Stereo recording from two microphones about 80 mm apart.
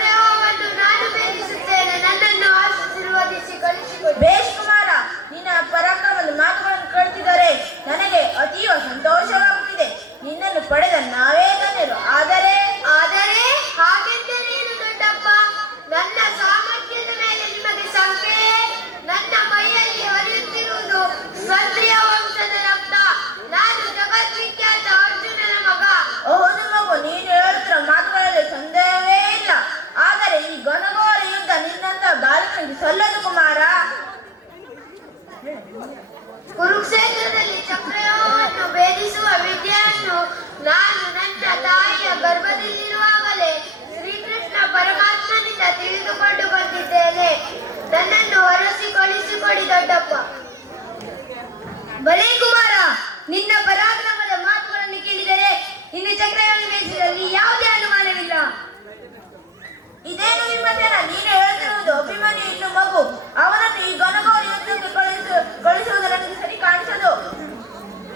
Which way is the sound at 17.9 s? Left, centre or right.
Right.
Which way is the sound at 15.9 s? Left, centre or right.
Right.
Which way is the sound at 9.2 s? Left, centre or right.
Right.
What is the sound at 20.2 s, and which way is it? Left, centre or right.
Music, right.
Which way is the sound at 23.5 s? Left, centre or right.
Right.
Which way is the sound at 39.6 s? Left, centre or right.
Right.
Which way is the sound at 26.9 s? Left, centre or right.
Right.